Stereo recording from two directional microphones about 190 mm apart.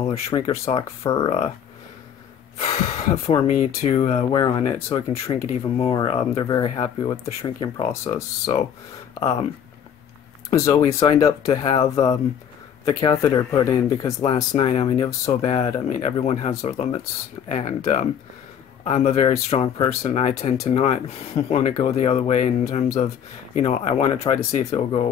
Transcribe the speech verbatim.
a shrinker sock for uh, for me to uh, wear on it so it can shrink it even more. Um, they're very happy with the shrinking process. So, um, so we signed up to have um, the catheter put in because last night, I mean, it was so bad. I mean, everyone has their limits, and um, I'm a very strong person. I tend to not want to go the other way in terms of, you know, I want to try to see if it will go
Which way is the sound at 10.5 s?
15° left (ahead or behind).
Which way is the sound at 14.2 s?
30° left (ahead or behind).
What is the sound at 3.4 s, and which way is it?
Speech, 40° left (ahead or behind).